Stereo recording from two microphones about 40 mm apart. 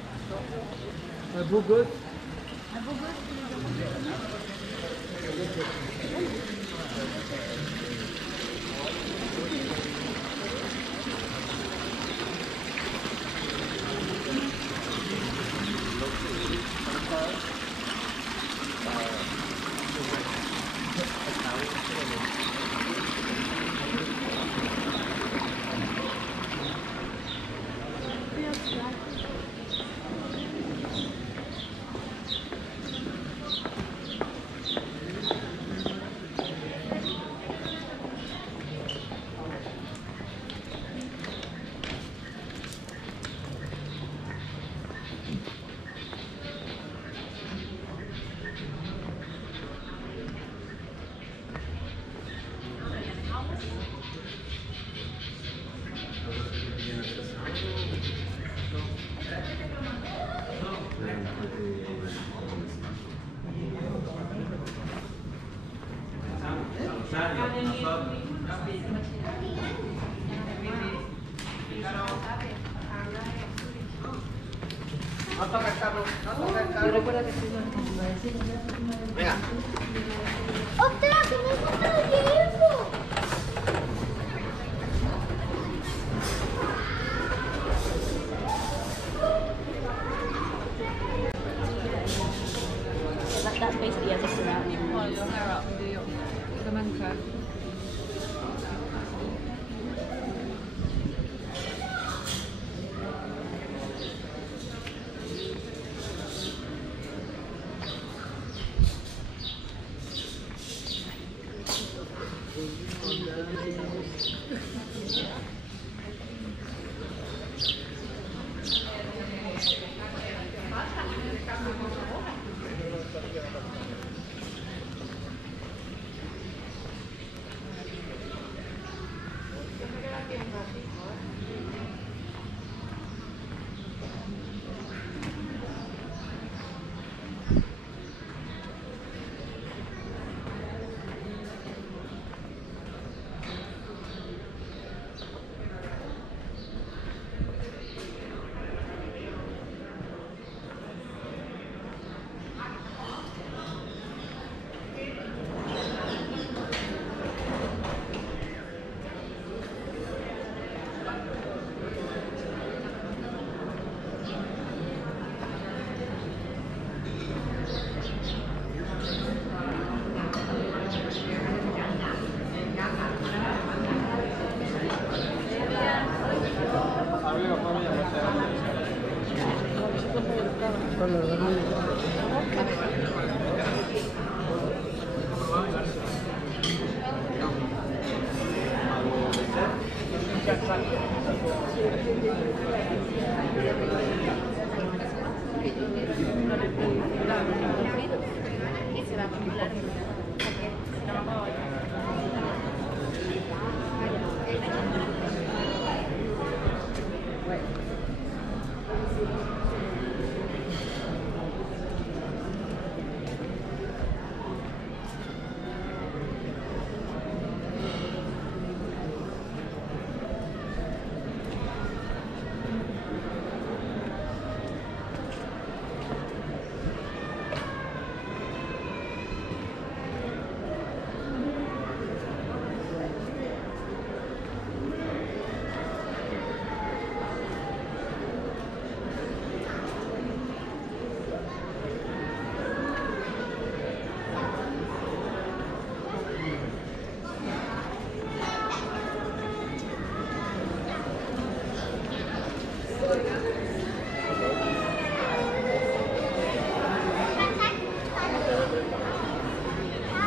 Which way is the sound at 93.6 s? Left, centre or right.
Left.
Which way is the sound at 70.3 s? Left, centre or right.
Centre.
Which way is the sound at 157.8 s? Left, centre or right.
Left.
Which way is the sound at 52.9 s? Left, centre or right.
Left.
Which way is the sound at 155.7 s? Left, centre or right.
Left.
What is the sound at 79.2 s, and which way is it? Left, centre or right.
Speech, centre.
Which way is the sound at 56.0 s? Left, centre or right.
Left.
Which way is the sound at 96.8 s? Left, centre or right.
Left.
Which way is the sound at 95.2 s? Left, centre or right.
Left.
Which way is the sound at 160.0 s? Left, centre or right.
Left.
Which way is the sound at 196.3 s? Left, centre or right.
Left.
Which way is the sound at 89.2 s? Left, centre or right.
Centre.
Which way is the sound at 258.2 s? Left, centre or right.
Left.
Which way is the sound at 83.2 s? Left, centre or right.
Centre.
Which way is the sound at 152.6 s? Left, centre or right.
Centre.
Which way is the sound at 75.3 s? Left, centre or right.
Left.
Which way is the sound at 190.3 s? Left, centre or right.
Left.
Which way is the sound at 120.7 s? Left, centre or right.
Left.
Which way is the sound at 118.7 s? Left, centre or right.
Centre.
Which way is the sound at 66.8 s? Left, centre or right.
Left.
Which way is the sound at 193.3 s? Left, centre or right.
Left.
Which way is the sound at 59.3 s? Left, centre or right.
Centre.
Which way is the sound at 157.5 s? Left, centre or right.
Left.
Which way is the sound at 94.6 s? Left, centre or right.
Left.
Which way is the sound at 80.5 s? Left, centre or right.
Centre.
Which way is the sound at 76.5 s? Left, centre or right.
Left.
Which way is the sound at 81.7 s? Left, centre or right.
Left.